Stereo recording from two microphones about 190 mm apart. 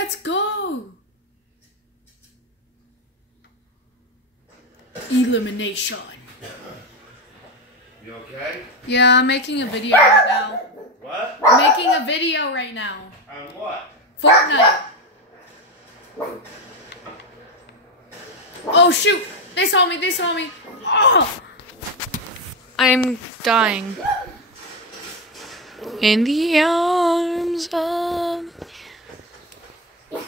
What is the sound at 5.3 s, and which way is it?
A woman's voice, 75° left (ahead or behind).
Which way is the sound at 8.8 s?
65° left (ahead or behind).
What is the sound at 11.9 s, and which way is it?
A woman's voice, 70° left (ahead or behind).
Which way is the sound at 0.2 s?
75° left (ahead or behind).